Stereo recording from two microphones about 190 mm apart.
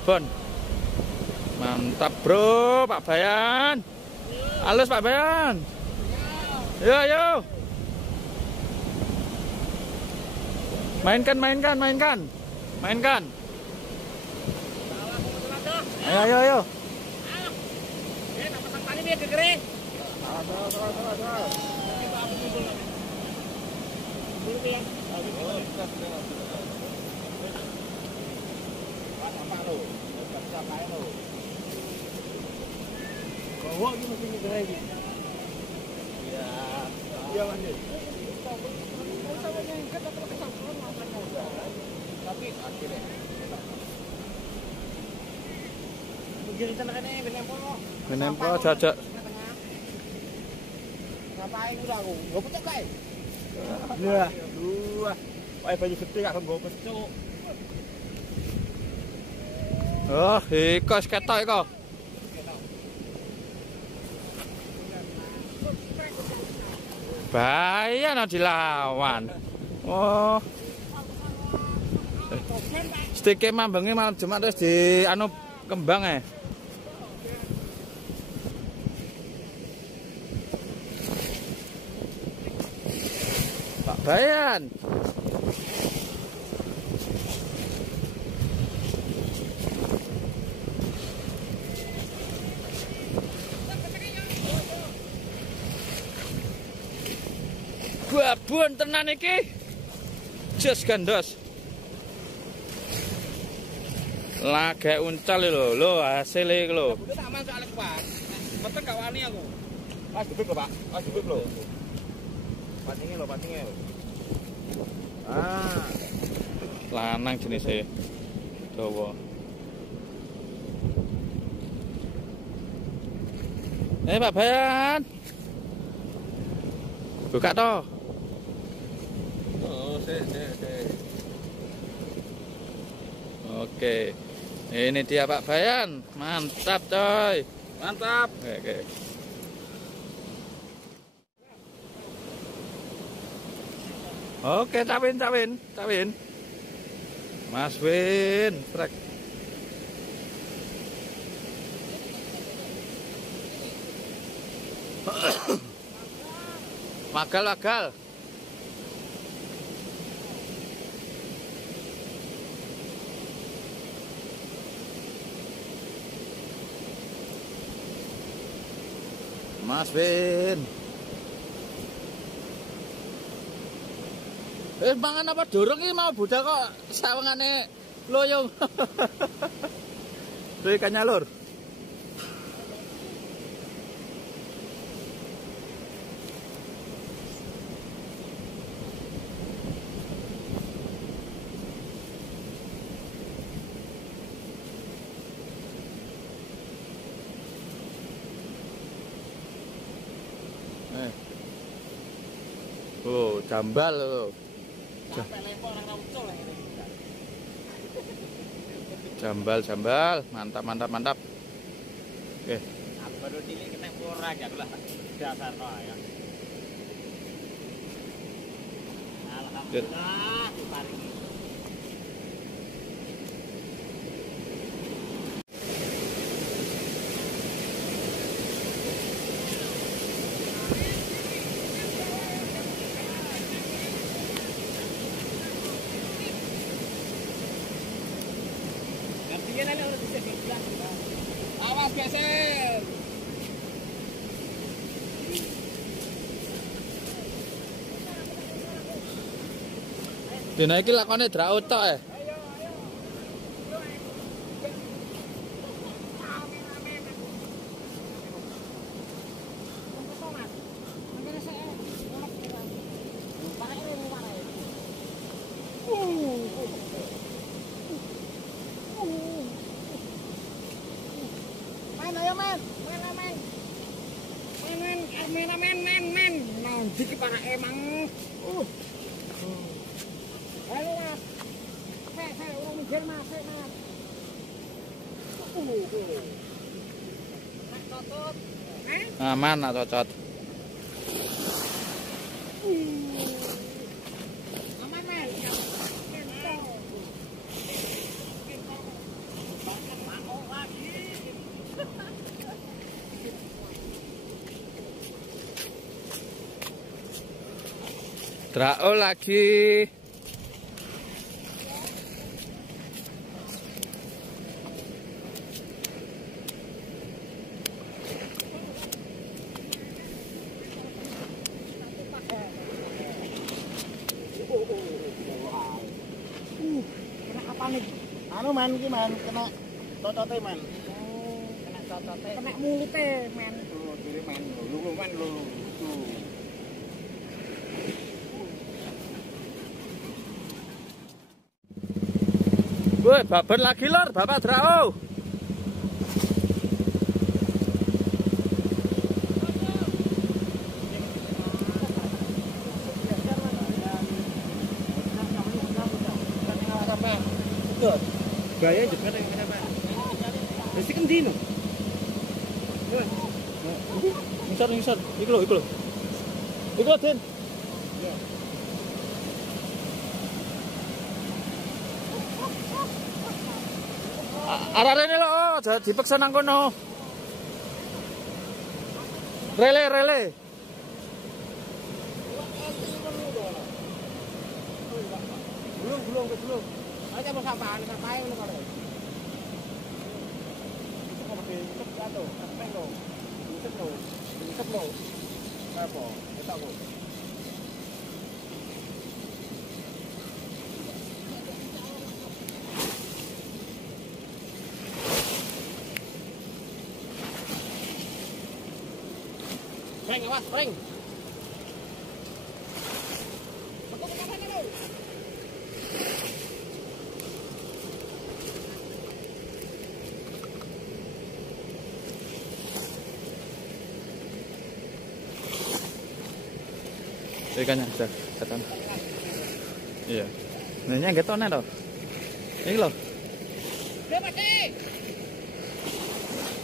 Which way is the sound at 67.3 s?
Centre (ahead or behind).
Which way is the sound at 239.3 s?
45° right (ahead or behind).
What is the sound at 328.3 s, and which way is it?
Speech, 10° right (ahead or behind).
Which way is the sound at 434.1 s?
50° left (ahead or behind).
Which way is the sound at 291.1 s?
25° right (ahead or behind).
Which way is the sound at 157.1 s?
Centre (ahead or behind).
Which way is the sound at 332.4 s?
15° right (ahead or behind).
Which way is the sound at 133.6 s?
Centre (ahead or behind).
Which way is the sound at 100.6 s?
Centre (ahead or behind).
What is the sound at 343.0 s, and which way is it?
Speech, 10° right (ahead or behind).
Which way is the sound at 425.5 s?
30° right (ahead or behind).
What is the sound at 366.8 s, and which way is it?
Speech, 25° right (ahead or behind).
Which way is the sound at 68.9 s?
5° left (ahead or behind).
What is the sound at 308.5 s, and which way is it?
Speech, 10° right (ahead or behind).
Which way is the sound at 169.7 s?
15° right (ahead or behind).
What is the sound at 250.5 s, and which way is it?
Speech, 25° right (ahead or behind).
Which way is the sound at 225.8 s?
50° right (ahead or behind).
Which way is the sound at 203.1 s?
10° right (ahead or behind).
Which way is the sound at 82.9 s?
45° right (ahead or behind).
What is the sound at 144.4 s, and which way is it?
Speech, 10° right (ahead or behind).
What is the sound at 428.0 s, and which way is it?
Speech, 10° right (ahead or behind).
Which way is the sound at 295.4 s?
25° right (ahead or behind).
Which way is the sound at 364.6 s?
35° right (ahead or behind).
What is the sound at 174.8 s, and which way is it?
Speech, 20° right (ahead or behind).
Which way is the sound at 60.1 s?
15° left (ahead or behind).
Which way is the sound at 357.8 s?
30° right (ahead or behind).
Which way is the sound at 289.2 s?
5° right (ahead or behind).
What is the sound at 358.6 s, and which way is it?
Speech, 55° right (ahead or behind).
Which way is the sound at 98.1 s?
5° left (ahead or behind).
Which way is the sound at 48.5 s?
10° left (ahead or behind).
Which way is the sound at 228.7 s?
50° right (ahead or behind).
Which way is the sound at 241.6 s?
30° right (ahead or behind).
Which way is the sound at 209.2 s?
Centre (ahead or behind).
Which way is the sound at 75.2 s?
5° right (ahead or behind).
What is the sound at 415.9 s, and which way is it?
Ocean, 45° right (ahead or behind).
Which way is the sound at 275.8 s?
45° left (ahead or behind).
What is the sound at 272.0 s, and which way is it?
Boat, 15° left (ahead or behind).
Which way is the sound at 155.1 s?
5° right (ahead or behind).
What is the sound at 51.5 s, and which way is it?
Speech, 20° right (ahead or behind).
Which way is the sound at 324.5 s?
45° right (ahead or behind).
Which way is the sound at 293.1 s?
25° right (ahead or behind).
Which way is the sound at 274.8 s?
40° left (ahead or behind).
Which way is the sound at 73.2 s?
5° right (ahead or behind).